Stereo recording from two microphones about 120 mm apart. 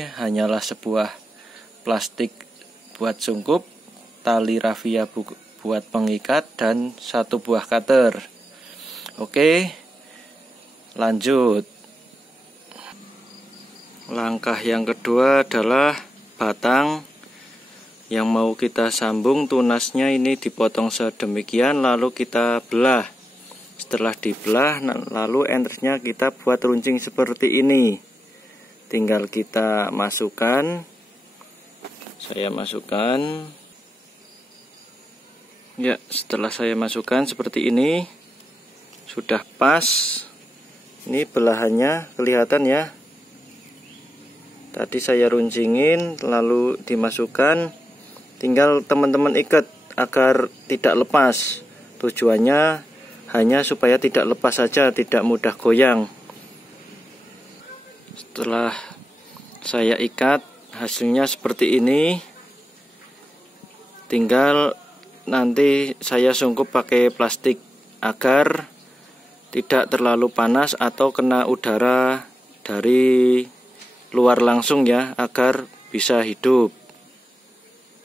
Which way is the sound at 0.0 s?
Centre (ahead or behind).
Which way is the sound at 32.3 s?
45° left (ahead or behind).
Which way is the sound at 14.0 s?
5° left (ahead or behind).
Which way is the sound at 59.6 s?
10° left (ahead or behind).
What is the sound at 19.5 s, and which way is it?
Speech, 5° left (ahead or behind).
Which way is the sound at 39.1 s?
5° left (ahead or behind).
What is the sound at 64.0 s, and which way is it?
Speech, 10° left (ahead or behind).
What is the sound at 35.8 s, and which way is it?
Speech, 10° left (ahead or behind).